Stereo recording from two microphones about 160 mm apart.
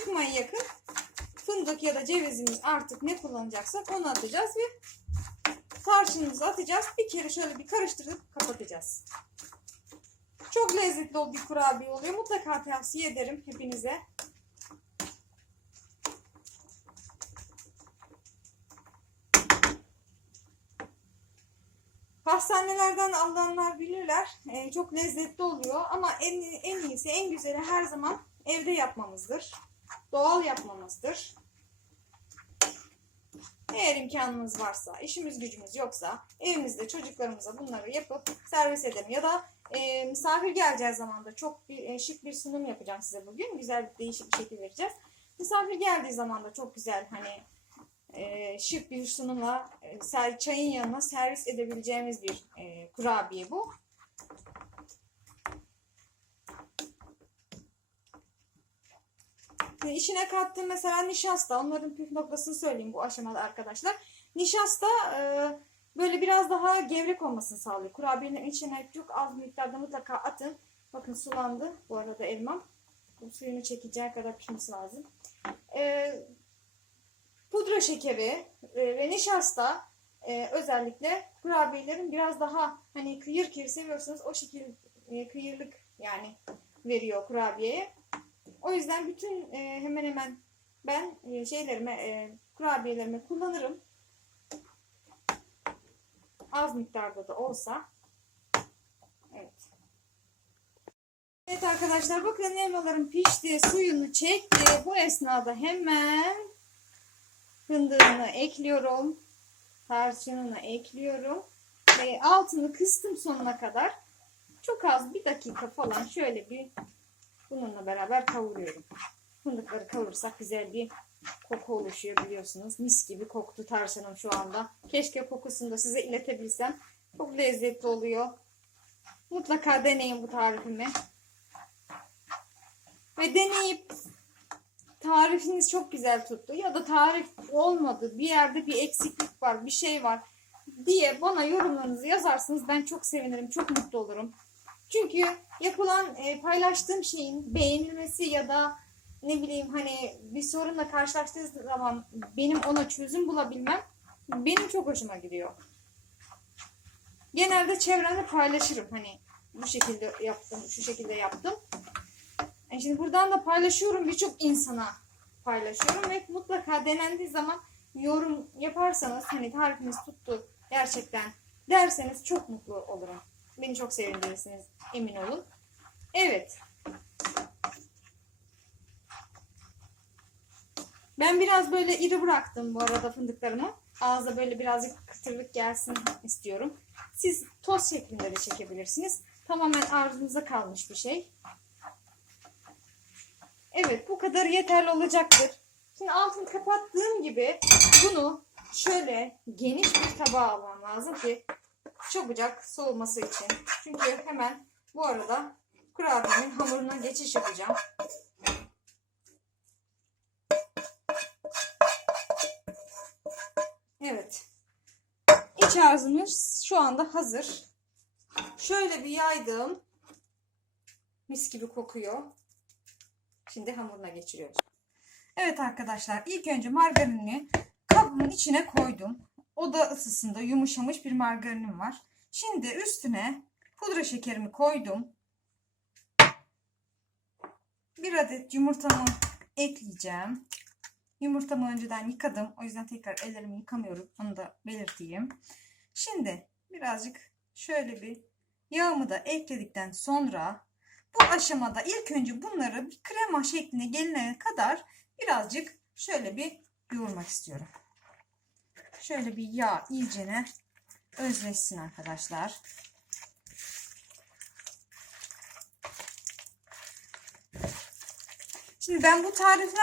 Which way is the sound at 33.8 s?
30° left (ahead or behind).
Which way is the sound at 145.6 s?
25° left (ahead or behind).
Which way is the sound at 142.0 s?
35° left (ahead or behind).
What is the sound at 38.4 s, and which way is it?
A woman's voice, 30° left (ahead or behind).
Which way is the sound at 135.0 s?
40° left (ahead or behind).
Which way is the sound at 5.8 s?
30° left (ahead or behind).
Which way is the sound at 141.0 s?
25° left (ahead or behind).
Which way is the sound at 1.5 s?
30° left (ahead or behind).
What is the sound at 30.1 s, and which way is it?
A woman's voice, 30° left (ahead or behind).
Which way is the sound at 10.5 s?
25° left (ahead or behind).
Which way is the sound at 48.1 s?
35° left (ahead or behind).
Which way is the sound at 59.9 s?
35° left (ahead or behind).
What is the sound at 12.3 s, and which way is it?
Speech, 30° left (ahead or behind).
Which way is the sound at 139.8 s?
40° left (ahead or behind).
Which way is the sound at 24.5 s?
30° left (ahead or behind).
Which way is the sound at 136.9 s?
35° left (ahead or behind).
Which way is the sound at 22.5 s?
30° left (ahead or behind).